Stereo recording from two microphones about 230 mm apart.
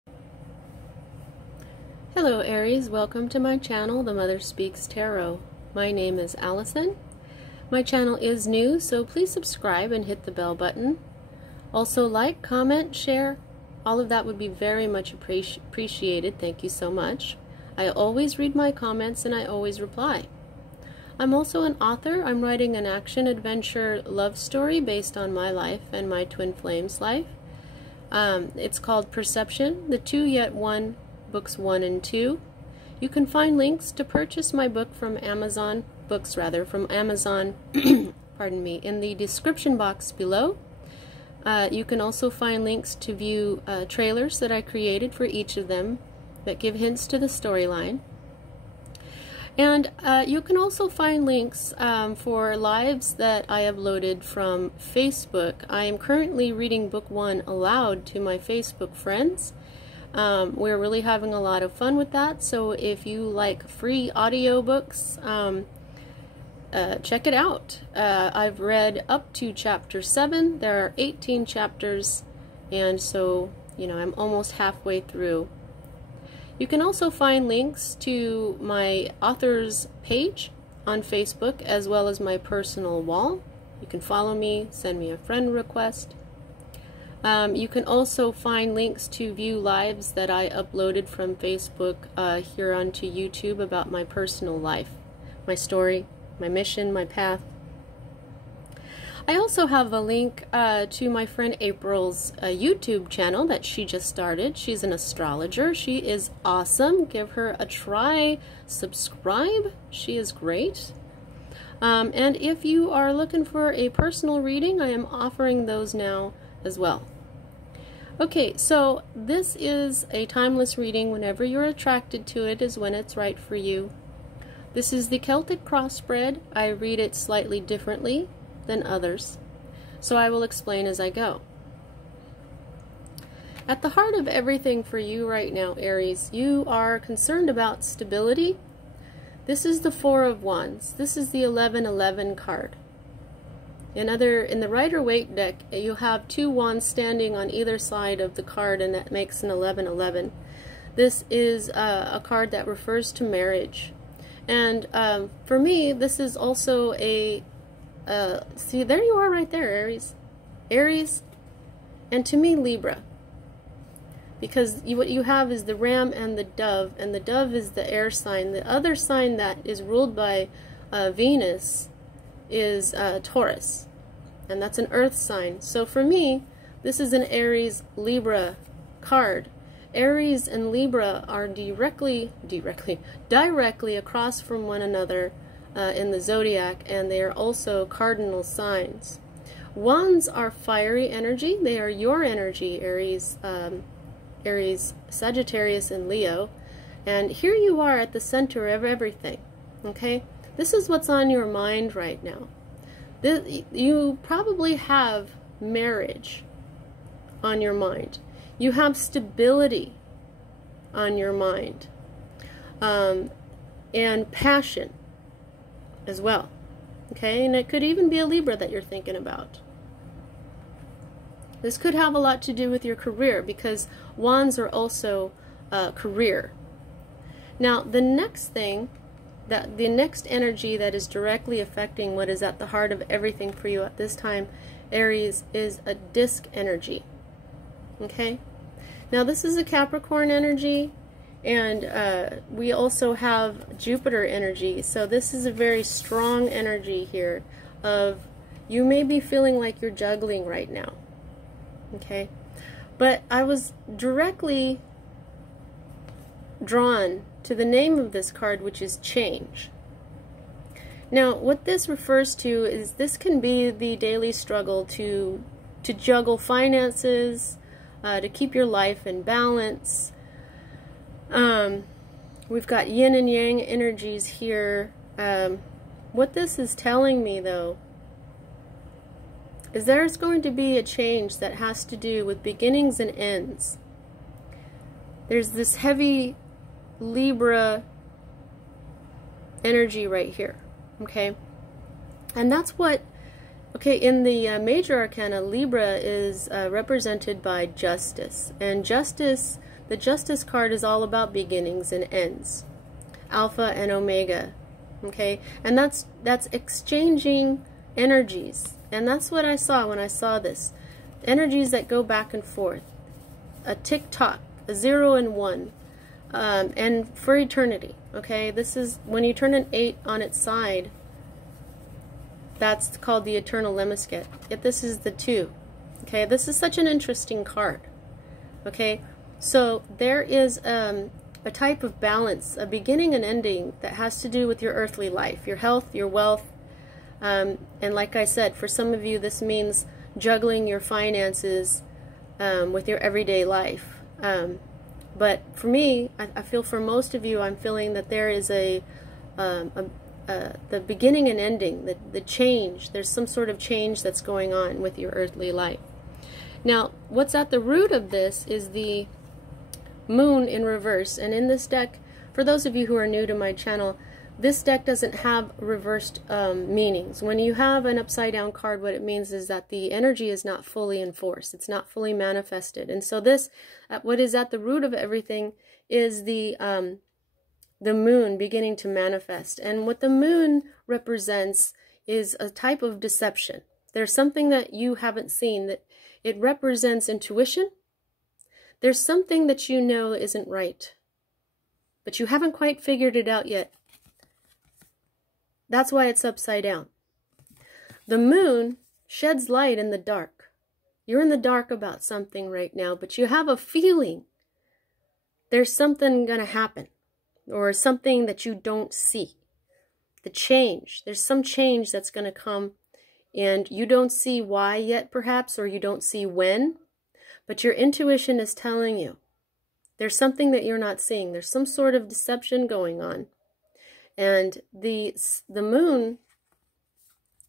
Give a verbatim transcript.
Hello Aries, welcome to my channel, The Mother Speaks Tarot. My name is Allison. My channel is new, so please subscribe and hit the bell button. Also like, comment, share, all of that would be very much appreci appreciated. Thank you so much. I always read my comments and I always reply. I'm also an author. I'm writing an action-adventure love story based on my life and my twin flames' life. Um, it's called Perception, the Two Yet One, books one and two. You can find links to purchase my book from Amazon, books rather, from Amazon, pardon me, in the description box below. Uh, you can also find links to view uh, trailers that I created for each of them that give hints to the storyline. And uh, you can also find links um, for lives that I uploaded from Facebook. I am currently reading book one aloud to my Facebook friends. Um, we're really having a lot of fun with that, so if you like free audiobooks, um, uh, check it out. Uh, I've read up to chapter seven. There are eighteen chapters, and so, you know, I'm almost halfway through. You can also find links to my author's page on Facebook as well as my personal wall. You can follow me, send me a friend request. Um, you can also find links to view lives that I uploaded from Facebook uh, here onto YouTube about my personal life, my story, my mission, my path. I also have a link uh, to my friend April's uh, YouTube channel that she just started. She's an astrologer. She is awesome. Give her a try. Subscribe. She is great. Um, and if you are looking for a personal reading, I am offering those now as well. Okay, so this is a timeless reading. Whenever you're attracted to it is when it's right for you. This is the Celtic Crossbred. I read it slightly differently than others, so I will explain as I go. At the heart of everything for you right now, Aries, you are concerned about stability. This is the Four of Wands. This is the eleven eleven card. In other, in the Rider-Waite deck, you have two wands standing on either side of the card, and that makes an eleven eleven. This is uh, a card that refers to marriage. And um, for me, this is also a Uh, see, there you are right there, Aries. Aries, and to me, Libra. Because you, what you have is the ram and the dove, and the dove is the air sign. The other sign that is ruled by uh, Venus is uh, Taurus, and that's an earth sign. So for me, this is an Aries-Libra card. Aries and Libra are directly, directly, directly across from one another Uh, in the zodiac, and they are also cardinal signs. Wands are fiery energy. They are your energy, Aries, um, Aries, Sagittarius, and Leo. And here you are at the center of everything. Okay, this is what's on your mind right now. This, you probably have marriage on your mind. You have stability on your mind, um, and passion. as well. Okay, and it could even be a Libra that you're thinking about. This could have a lot to do with your career, because wands are also uh, career. Now, the next thing, that the next energy that is directly affecting what is at the heart of everything for you at this time, Aries, is a disc energy. Okay? Now, this is a Capricorn energy, and uh, we also have Jupiter energy. So this is a very strong energy here of, you may be feeling like you're juggling right now. Okay? But I was directly drawn to the name of this card, which is change. Now, what this refers to is this can be the daily struggle to to juggle finances, uh, to keep your life in balance. Um, we've got yin and yang energies here. Um, what this is telling me, though, is there's going to be a change that has to do with beginnings and ends. There's this heavy Libra energy right here, okay? And that's what, okay, in the uh, major arcana, Libra is uh, represented by justice. And justice, the justice card is all about beginnings and ends, alpha and omega, okay? And that's, that's exchanging energies. And that's what I saw when I saw this. Energies that go back and forth. A tick-tock, a zero and one. Um, and for eternity, okay? This is, when you turn an eight on its side, that's called the eternal lemniscate. Yet this is the two, okay? This is such an interesting card, okay? So there is um, a type of balance, a beginning and ending that has to do with your earthly life, your health, your wealth, um, and like I said, for some of you, this means juggling your finances um, with your everyday life. Um, But for me, I, I feel for most of you, I'm feeling that there is a, um, a, a the beginning and ending, the, the change. There's some sort of change that's going on with your earthly life. Now, what's at the root of this is the moon in reverse. And in this deck, for those of you who are new to my channel, this deck doesn't have reversed um, meanings. When you have an upside down card, what it means is that the energy is not fully in force. It's not fully manifested. And so this, uh, what is at the root of everything is the, um, the moon beginning to manifest. And what the moon represents is a type of deception. There's something that you haven't seen, that it represents intuition. There's something that you know isn't right, but you haven't quite figured it out yet. That's why it's upside down. The moon sheds light in the dark. You're in the dark about something right now, but you have a feeling there's something going to happen, or something that you don't see. The change. There's some change that's going to come, and you don't see why yet, perhaps, or you don't see when, but your intuition is telling you there's something that you're not seeing. There's some sort of deception going on. And the, the moon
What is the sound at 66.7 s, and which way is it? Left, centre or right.
Speech, left.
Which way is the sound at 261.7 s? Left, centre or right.
Centre.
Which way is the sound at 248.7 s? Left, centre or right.
Centre.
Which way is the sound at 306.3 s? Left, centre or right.
Centre.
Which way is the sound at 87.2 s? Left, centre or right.
Left.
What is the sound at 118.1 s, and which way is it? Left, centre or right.
A woman's voice, left.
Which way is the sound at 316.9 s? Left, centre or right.
Centre.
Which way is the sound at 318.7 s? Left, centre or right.
Centre.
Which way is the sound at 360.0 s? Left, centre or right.
Left.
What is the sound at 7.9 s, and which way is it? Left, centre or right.
Speech, left.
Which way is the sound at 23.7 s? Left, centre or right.
Left.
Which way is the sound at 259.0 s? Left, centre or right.
Left.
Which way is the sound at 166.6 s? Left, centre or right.
Centre.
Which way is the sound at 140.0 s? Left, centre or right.
Centre.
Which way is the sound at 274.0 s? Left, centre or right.
Left.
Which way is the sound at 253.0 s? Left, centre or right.
Left.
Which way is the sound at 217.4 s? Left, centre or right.
Centre.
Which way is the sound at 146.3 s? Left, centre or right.
Centre.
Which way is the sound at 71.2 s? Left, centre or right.
Left.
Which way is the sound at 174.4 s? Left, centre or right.
Centre.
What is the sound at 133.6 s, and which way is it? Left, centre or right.
A woman's voice, left.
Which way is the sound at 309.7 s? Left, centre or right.
Centre.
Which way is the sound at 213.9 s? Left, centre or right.
Centre.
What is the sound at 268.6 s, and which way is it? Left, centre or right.
A woman's voice, left.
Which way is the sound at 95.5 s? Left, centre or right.
Centre.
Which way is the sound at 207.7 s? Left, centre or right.
Centre.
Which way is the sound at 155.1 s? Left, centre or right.
Centre.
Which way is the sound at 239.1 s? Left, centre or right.
Centre.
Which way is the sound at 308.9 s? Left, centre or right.
Centre.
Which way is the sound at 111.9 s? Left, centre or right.
Left.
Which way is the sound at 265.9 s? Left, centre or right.
Left.